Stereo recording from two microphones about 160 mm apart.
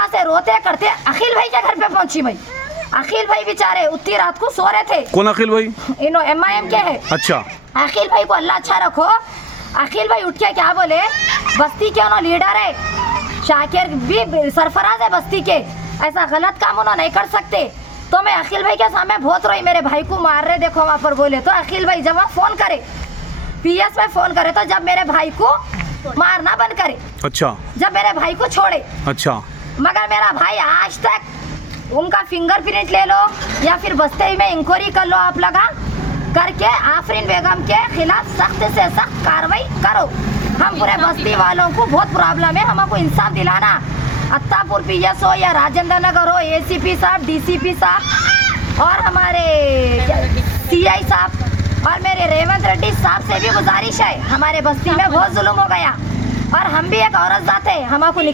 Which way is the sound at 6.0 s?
40° left (ahead or behind).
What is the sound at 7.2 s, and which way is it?
Speech, 10° left (ahead or behind).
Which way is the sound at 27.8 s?
45° left (ahead or behind).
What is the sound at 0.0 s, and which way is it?
A woman's voice, 40° left (ahead or behind).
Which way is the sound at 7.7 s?
35° left (ahead or behind).